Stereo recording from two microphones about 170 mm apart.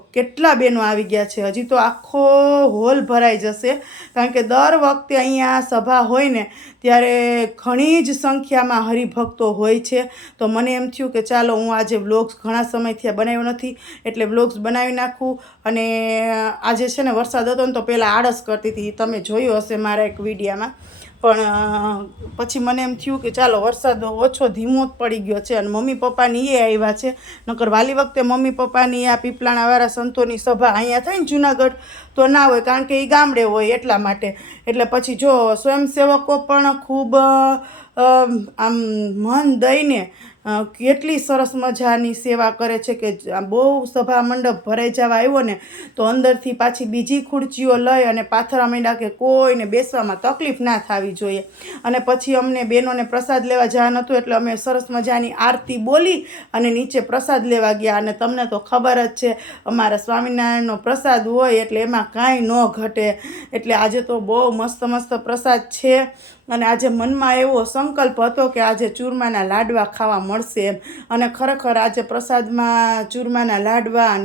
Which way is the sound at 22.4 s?
Centre (ahead or behind).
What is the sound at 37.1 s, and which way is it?
Speech, 10° right (ahead or behind).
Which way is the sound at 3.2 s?
50° right (ahead or behind).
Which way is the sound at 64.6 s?
10° right (ahead or behind).